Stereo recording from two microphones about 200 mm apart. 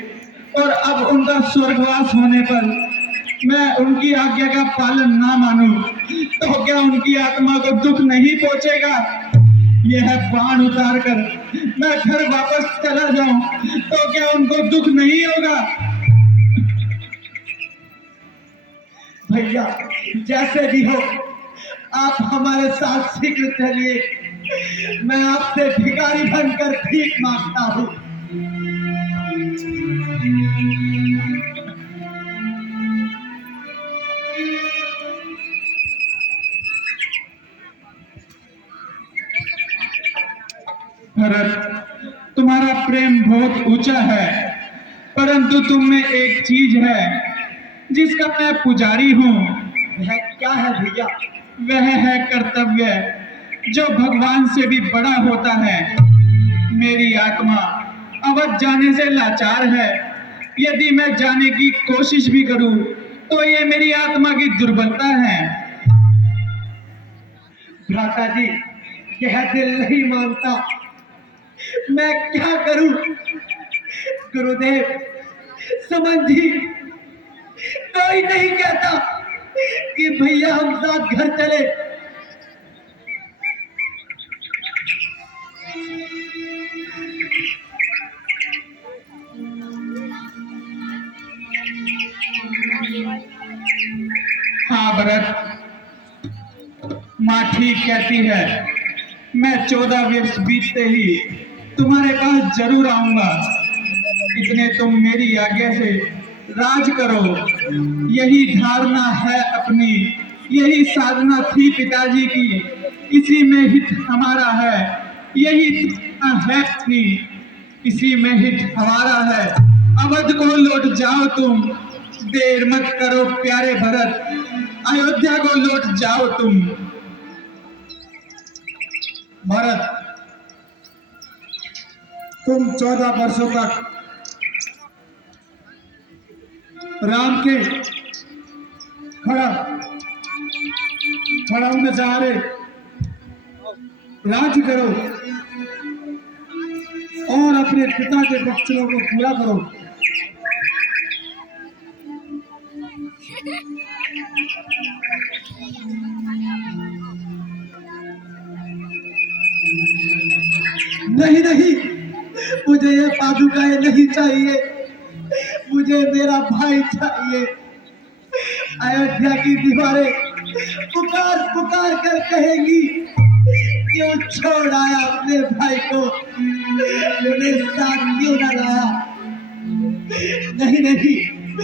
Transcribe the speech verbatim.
और अब उनका स्वर्गवास होने पर मैं उनकी आज्ञा का पालन ना मानूं तो क्या उनकी आत्मा को दुख नहीं पहुंचेगा? यह बाण उतार कर मैं घर वापस चला जाऊं तो क्या उनको दुख नहीं होगा? भैया जैसे भी हो आप हमारे साथ शीघ्र चलिए। मैं आपसे भिखारी बनकर भीख मांगता हूँ। भरत, तुम्हारा प्रेम बहुत ऊंचा है, परंतु तुम में एक चीज है जिसका मैं पुजारी हूँ। वह क्या है भैया? वह है कर्तव्य, जो भगवान से भी बड़ा होता है। मेरी आत्मा अवध जाने से लाचार है। यदि मैं जाने की कोशिश भी करूं तो ये मेरी आत्मा की दुर्बलता है। भ्राता जी, यह दिल नहीं मानता, मैं क्या करूं? गुरुदेव, समझी, कोई नहीं कहता कि भैया हम साथ घर चले। हाँ भरत, माँ ठीक कहती है। मैं चौदह वर्ष बीतते ही तुम्हारे पास जरूर आऊंगा। इतने तुम मेरी आज्ञा से राज करो, यही धारणा है अपनी, यही साधना थी पिताजी की, इसी में हित हमारा है, यही है अपनी, इसी में हित हमारा है। अवध को लौट जाओ तुम, देर मत करो प्यारे भरत, अयोध्या को लौट जाओ तुम। भरत, तुम चौदह वर्षों तक राम के खड़ा खड़ा में सहारे राज करो और अपने पिता के बच्चों को पूरा करो। नहीं नहीं, मुझे ये पादुकाएं नहीं चाहिए, मुझे मेरा भाई चाहिए। अयोध्या की दीवारें पुकार पुकार कर कहेंगी, क्यों छोड़ आया अपने भाई को, मेरे साथ क्यों न लाया? नहीं नहीं,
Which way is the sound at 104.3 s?
60° right (ahead or behind).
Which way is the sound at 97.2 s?
60° right (ahead or behind).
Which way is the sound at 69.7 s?
55° right (ahead or behind).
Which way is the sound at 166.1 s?
55° right (ahead or behind).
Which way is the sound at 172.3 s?
60° right (ahead or behind).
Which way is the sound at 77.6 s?
60° right (ahead or behind).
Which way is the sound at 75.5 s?
60° right (ahead or behind).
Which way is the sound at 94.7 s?
55° right (ahead or behind).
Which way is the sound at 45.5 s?
60° right (ahead or behind).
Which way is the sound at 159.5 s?
60° right (ahead or behind).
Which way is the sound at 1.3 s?
55° right (ahead or behind).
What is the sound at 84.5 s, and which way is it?
Bird, 60° right (ahead or behind).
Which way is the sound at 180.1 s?
60° right (ahead or behind).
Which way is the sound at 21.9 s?
55° right (ahead or behind).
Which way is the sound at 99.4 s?
60° right (ahead or behind).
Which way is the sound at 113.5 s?
55° right (ahead or behind).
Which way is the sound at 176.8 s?
60° right (ahead or behind).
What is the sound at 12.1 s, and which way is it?
A man's voice, 55° right (ahead or behind).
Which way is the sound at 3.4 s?
55° right (ahead or behind).